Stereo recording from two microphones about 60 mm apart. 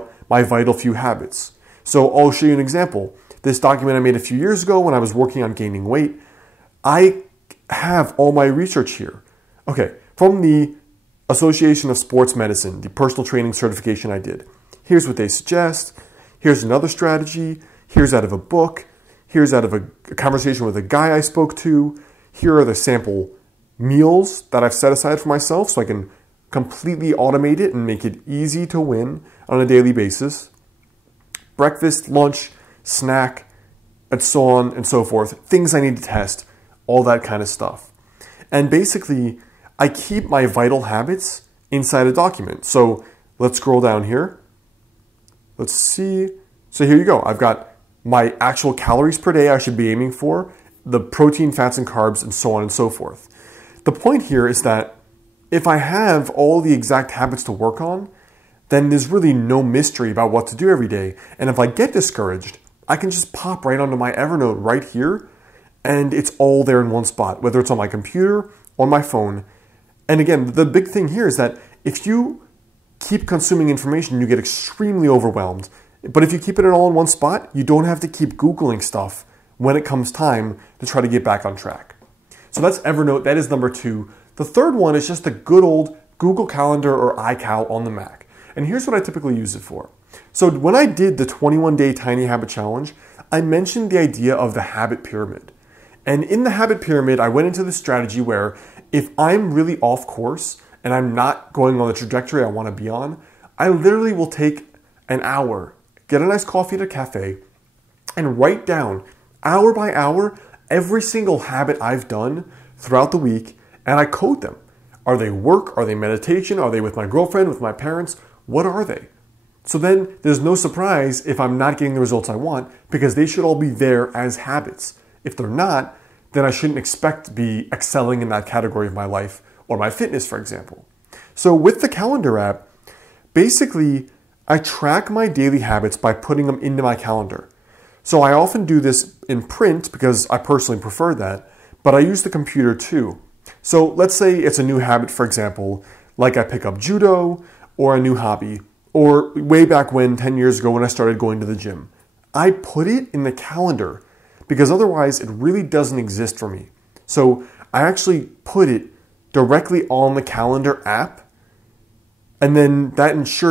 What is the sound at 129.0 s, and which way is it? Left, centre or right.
Speech, right.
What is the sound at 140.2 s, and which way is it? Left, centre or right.
Speech, right.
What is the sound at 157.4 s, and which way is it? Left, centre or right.
Speech, right.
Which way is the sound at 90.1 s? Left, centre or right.
Right.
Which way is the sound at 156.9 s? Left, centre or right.
Right.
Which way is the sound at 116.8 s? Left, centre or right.
Right.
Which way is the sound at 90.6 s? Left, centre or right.
Right.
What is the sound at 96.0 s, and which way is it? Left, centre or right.
Speech, right.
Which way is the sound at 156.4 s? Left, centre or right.
Right.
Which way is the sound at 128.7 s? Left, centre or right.
Right.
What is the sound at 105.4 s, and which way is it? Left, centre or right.
Speech, right.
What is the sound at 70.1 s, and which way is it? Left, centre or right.
Speech, right.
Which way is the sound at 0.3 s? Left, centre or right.
Right.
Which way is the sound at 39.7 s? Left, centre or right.
Right.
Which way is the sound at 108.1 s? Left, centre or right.
Right.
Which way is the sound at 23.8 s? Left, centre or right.
Right.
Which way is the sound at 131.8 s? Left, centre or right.
Right.